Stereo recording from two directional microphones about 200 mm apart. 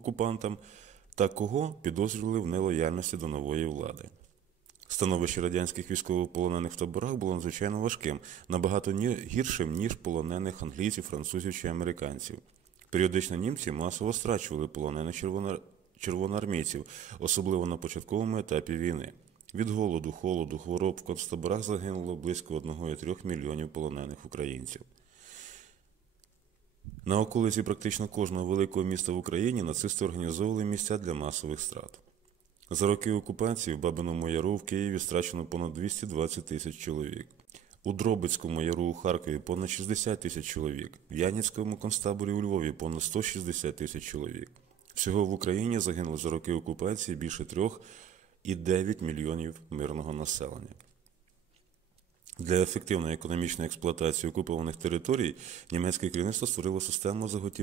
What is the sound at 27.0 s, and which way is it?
Speech, 35° right (ahead or behind).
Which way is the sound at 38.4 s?
35° right (ahead or behind).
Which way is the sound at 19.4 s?
40° right (ahead or behind).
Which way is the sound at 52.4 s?
35° right (ahead or behind).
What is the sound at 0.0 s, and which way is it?
Speech, 35° right (ahead or behind).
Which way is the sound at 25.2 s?
40° right (ahead or behind).